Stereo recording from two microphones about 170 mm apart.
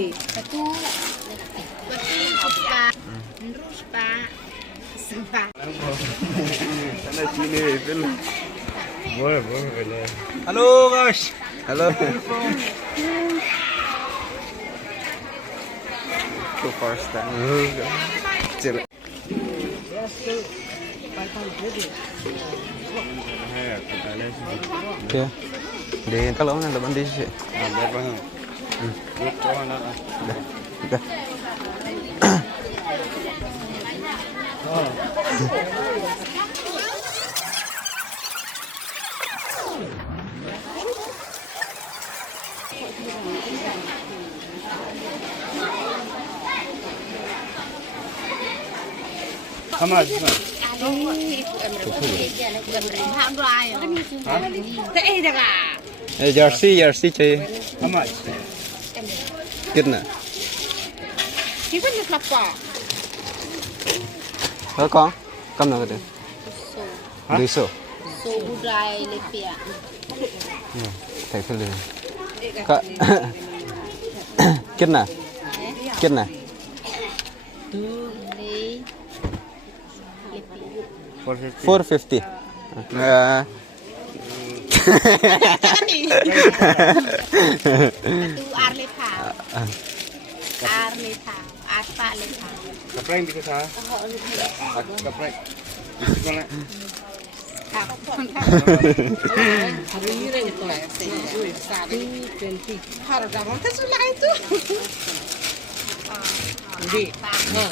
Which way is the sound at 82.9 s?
25° right (ahead or behind).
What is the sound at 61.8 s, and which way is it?
Speech, 60° right (ahead or behind).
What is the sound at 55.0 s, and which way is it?
Speech, 65° right (ahead or behind).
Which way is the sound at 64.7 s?
20° right (ahead or behind).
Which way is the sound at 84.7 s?
30° right (ahead or behind).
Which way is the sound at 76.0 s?
30° right (ahead or behind).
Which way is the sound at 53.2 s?
20° right (ahead or behind).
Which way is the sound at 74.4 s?
35° right (ahead or behind).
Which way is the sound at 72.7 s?
30° right (ahead or behind).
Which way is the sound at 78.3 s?
35° right (ahead or behind).